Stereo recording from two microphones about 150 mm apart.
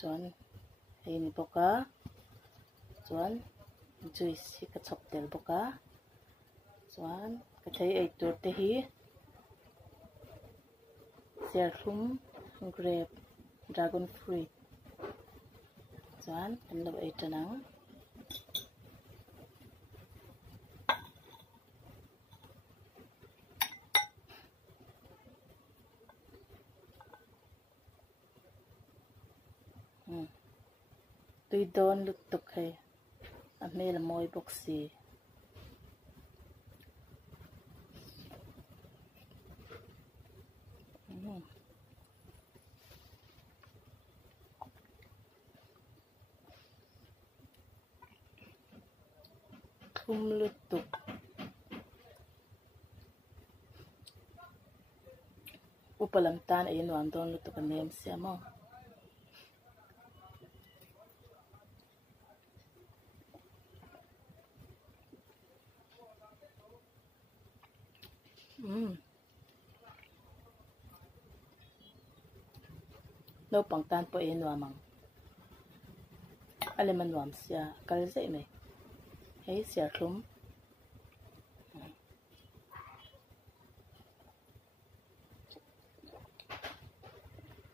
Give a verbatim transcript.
chuan hei ni bawk a chuan juice hi ka chhawp tel bawk a chuan ka thei eitur te hi serthlum grape dragon fruit chuan kan lo ei tanang hmm tui don luk tuk hai a mel moi boxi hmm thum luk tuk upalam tan ei nuam don luk tuk nem siamo Mm. No pang tan po e nuamang. Aleman nuam siya kalzai me. Hey serthlum.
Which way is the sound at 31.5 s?
15° right (ahead or behind).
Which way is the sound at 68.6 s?
15° right (ahead or behind).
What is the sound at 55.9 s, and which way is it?
Speech, 15° right (ahead or behind).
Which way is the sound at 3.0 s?
15° right (ahead or behind).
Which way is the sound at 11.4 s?
20° right (ahead or behind).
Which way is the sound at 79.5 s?
15° right (ahead or behind).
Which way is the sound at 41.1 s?
15° right (ahead or behind).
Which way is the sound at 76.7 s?
10° right (ahead or behind).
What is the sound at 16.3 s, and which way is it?
Speech, 15° right (ahead or behind).